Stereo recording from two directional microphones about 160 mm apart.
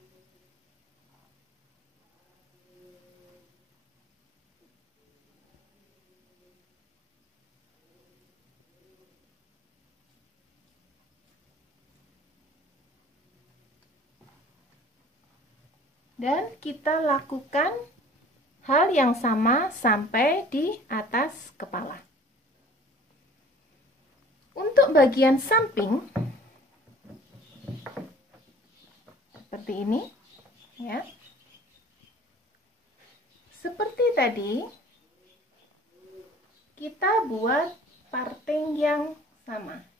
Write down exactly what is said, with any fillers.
Dan kita lakukan hal yang sama sampai di atas kepala. Untuk bagian samping, seperti ini, ya. Seperti tadi, kita buat parting yang sama,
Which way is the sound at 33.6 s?
85° left.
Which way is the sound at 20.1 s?
65° left (ahead or behind).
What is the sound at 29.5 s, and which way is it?
Speech, 60° left (ahead or behind).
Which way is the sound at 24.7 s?
70° left (ahead or behind).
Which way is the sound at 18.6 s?
45° left (ahead or behind).